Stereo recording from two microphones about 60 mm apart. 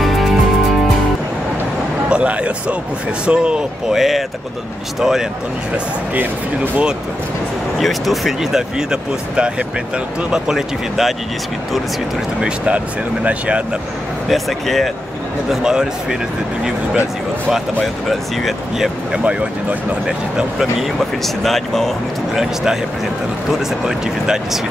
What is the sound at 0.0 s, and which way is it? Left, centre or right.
Music, centre.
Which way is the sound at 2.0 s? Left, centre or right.
Centre.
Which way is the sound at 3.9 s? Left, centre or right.
Centre.